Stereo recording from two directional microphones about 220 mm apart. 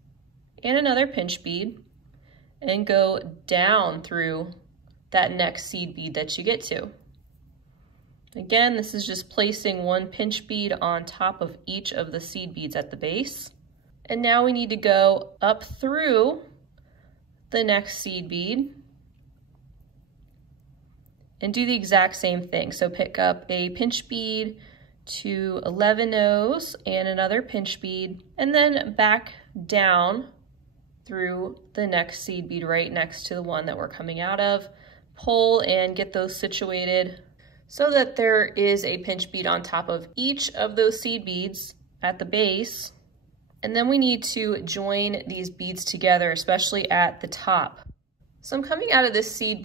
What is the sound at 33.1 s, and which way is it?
A woman's voice, 20° right (ahead or behind).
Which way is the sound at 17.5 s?
20° right (ahead or behind).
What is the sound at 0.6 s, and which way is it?
Speech, 20° right (ahead or behind).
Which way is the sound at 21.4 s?
20° right (ahead or behind).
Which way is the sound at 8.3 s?
25° right (ahead or behind).